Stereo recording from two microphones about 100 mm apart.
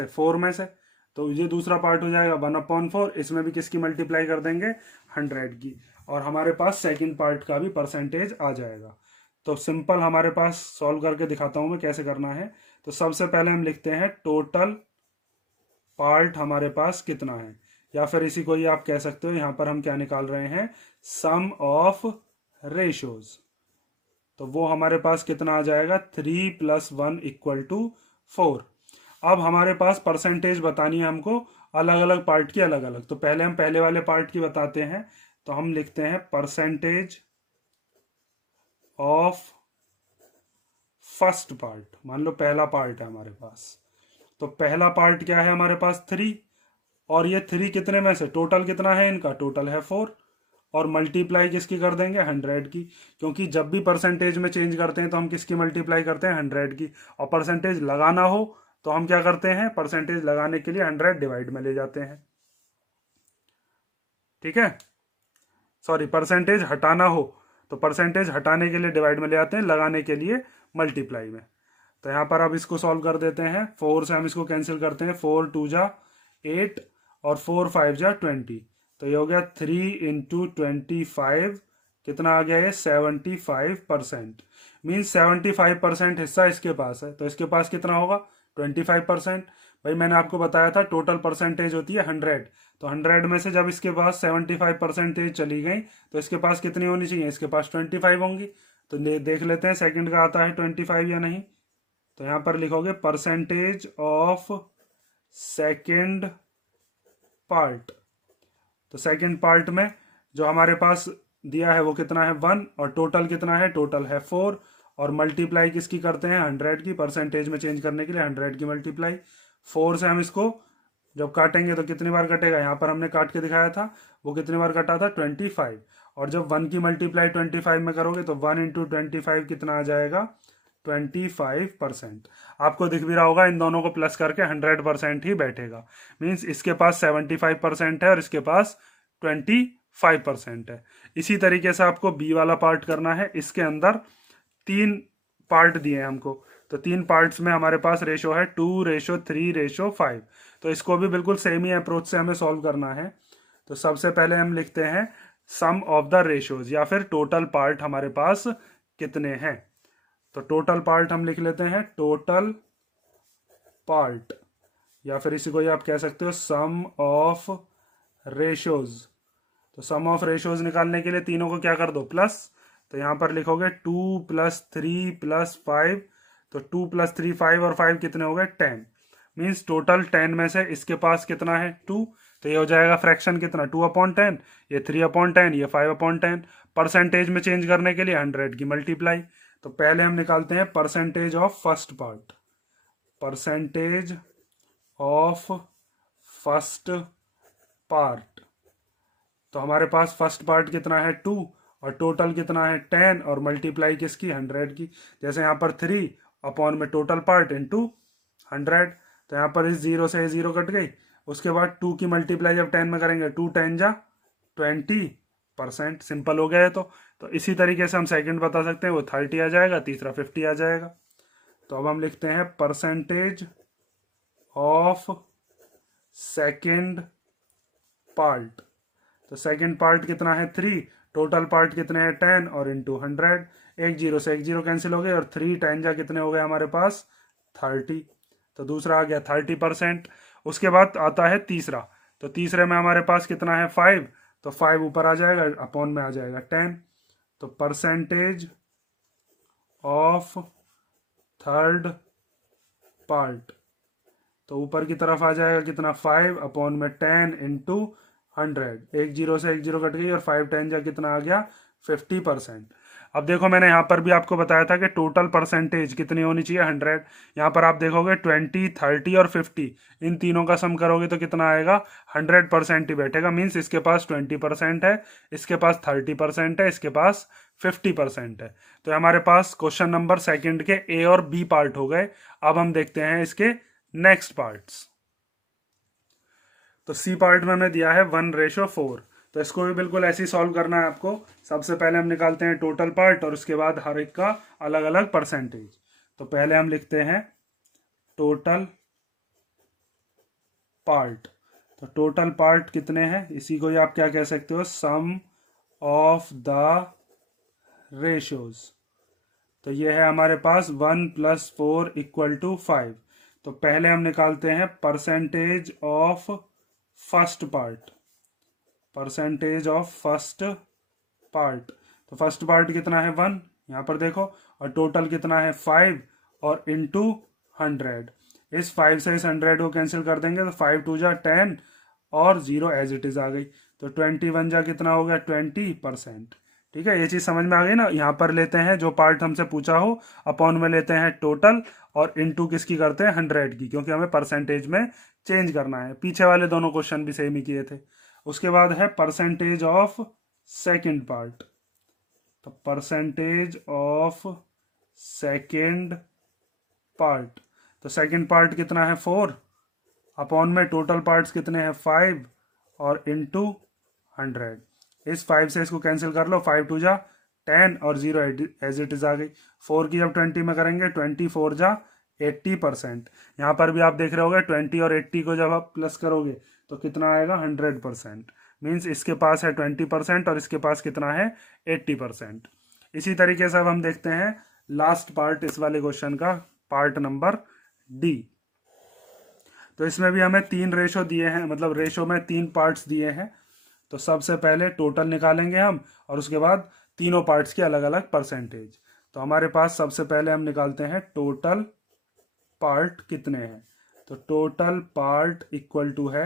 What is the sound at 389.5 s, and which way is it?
Speech, 25° left (ahead or behind).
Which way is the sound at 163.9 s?
55° left (ahead or behind).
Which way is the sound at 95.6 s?
60° left (ahead or behind).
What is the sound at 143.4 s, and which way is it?
Speech, 10° left (ahead or behind).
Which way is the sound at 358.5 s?
50° left (ahead or behind).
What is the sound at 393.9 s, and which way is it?
Speech, 70° left (ahead or behind).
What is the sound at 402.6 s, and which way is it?
Speech, 50° left (ahead or behind).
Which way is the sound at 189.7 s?
45° left (ahead or behind).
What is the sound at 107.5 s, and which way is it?
Speech, 60° left (ahead or behind).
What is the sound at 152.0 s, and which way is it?
Speech, 50° left (ahead or behind).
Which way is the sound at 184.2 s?
15° left (ahead or behind).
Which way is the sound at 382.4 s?
20° left (ahead or behind).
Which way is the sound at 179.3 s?
15° left (ahead or behind).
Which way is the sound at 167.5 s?
45° left (ahead or behind).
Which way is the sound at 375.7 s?
55° left (ahead or behind).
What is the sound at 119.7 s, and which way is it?
Speech, 55° left (ahead or behind).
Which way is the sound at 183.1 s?
30° left (ahead or behind).